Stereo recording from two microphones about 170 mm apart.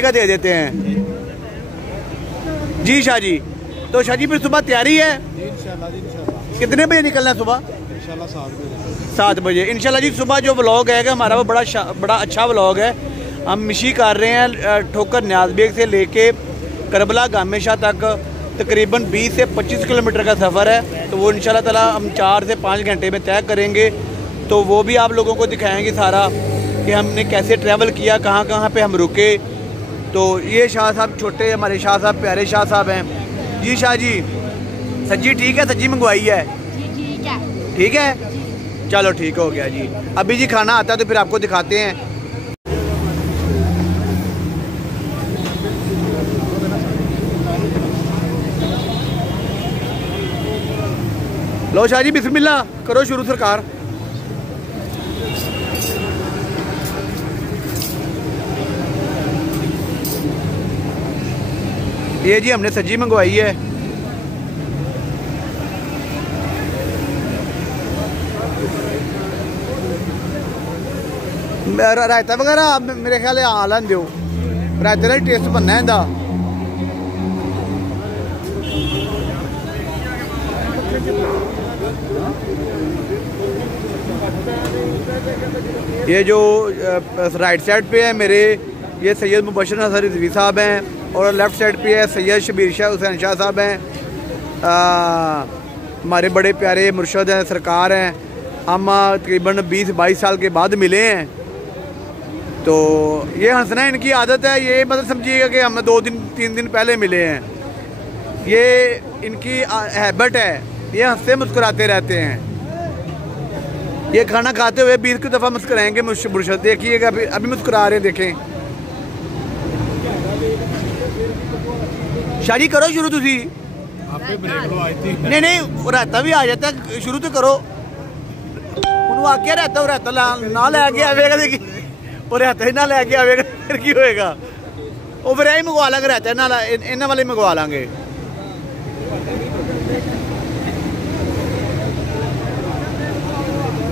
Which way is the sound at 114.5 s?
5° left (ahead or behind).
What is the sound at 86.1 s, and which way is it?
Speech, 10° left (ahead or behind).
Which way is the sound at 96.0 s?
10° left (ahead or behind).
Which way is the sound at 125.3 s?
Centre (ahead or behind).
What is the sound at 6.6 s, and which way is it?
Speech, 10° left (ahead or behind).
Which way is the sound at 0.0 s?
15° left (ahead or behind).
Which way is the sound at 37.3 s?
5° left (ahead or behind).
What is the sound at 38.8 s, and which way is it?
Speech, 5° left (ahead or behind).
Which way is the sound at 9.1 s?
10° left (ahead or behind).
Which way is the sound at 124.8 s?
50° left (ahead or behind).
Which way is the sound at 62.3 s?
10° left (ahead or behind).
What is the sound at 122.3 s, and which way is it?
A man's voice, 5° left (ahead or behind).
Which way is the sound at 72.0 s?
20° left (ahead or behind).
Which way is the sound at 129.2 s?
10° left (ahead or behind).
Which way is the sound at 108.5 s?
10° left (ahead or behind).